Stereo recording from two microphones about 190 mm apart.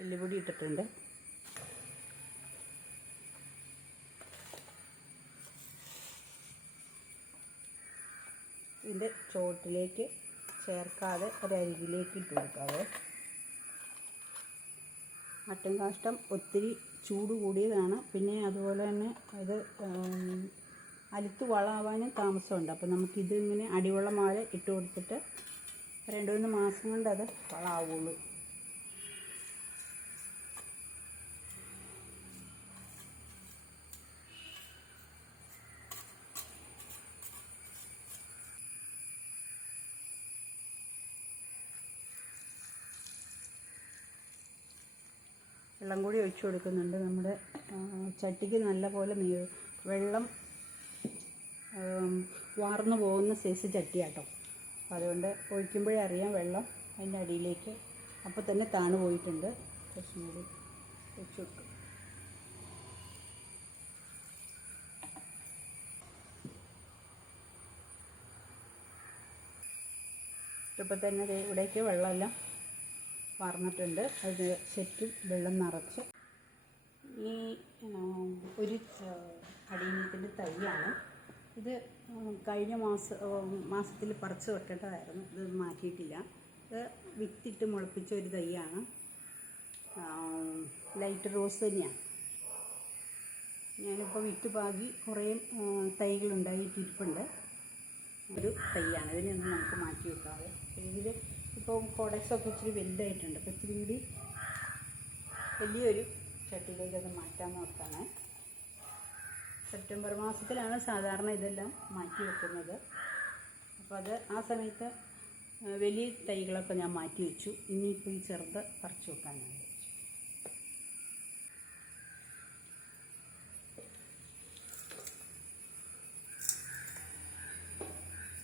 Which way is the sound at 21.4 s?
15° right (ahead or behind).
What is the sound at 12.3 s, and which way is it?
Speech, 5° left (ahead or behind).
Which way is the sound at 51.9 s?
30° right (ahead or behind).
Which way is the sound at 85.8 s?
10° left (ahead or behind).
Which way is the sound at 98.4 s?
10° left (ahead or behind).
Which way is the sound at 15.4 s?
20° right (ahead or behind).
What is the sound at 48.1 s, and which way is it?
Speech, 15° right (ahead or behind).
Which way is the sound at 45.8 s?
15° right (ahead or behind).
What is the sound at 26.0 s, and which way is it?
Speech, 15° right (ahead or behind).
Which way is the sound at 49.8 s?
Centre (ahead or behind).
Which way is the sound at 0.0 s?
15° right (ahead or behind).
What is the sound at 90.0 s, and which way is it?
Speech, 15° left (ahead or behind).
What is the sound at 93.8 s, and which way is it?
Speech, 15° left (ahead or behind).